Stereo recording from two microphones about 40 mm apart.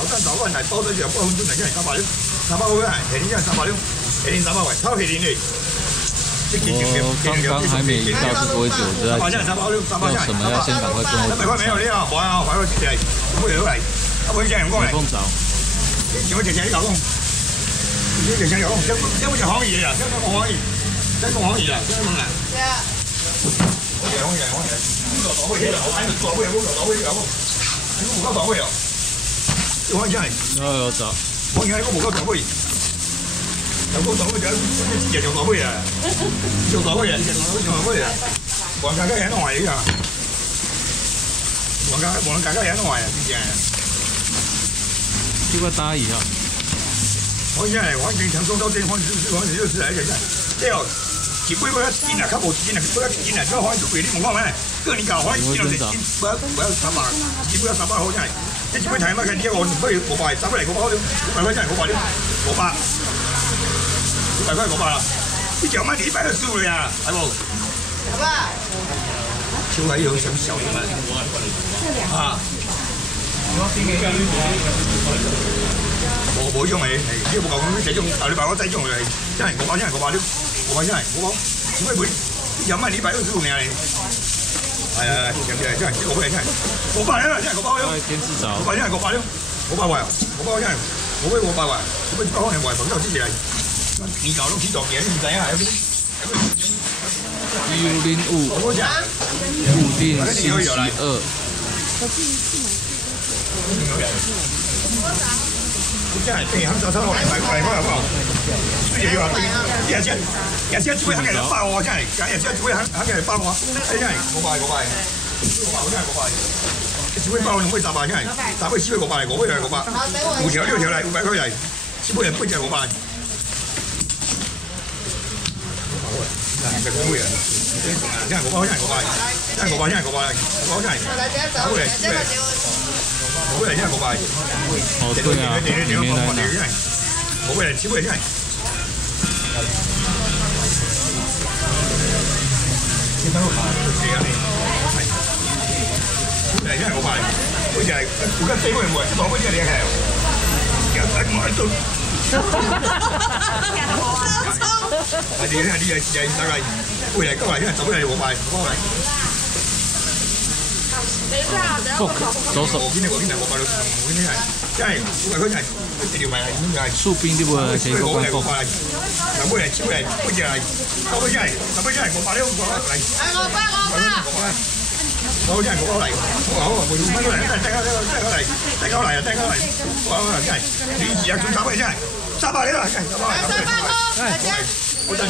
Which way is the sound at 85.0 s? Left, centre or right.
Centre.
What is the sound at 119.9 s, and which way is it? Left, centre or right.
Speech, centre.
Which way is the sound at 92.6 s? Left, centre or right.
Centre.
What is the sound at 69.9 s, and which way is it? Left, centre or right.
Speech, centre.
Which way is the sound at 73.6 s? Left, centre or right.
Centre.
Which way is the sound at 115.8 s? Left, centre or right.
Centre.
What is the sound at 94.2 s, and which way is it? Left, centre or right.
Speech, centre.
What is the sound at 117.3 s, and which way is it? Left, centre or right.
Speech, centre.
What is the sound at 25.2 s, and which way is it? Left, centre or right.
Speech, centre.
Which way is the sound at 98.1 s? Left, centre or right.
Centre.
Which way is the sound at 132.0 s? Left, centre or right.
Centre.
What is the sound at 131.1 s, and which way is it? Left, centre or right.
Speech, centre.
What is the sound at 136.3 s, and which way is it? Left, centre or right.
Speech, centre.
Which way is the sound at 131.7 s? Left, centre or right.
Centre.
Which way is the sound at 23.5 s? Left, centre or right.
Centre.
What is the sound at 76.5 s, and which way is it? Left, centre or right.
Speech, centre.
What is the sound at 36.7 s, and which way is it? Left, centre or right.
Speech, centre.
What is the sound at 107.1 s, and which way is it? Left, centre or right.
Speech, centre.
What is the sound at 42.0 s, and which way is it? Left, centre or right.
Speech, centre.